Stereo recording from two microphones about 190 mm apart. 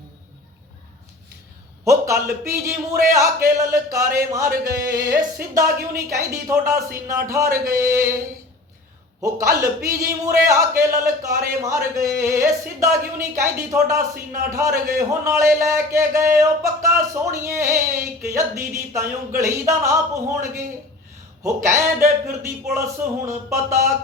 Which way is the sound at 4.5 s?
45° right (ahead or behind).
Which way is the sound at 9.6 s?
15° right (ahead or behind).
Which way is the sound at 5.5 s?
15° right (ahead or behind).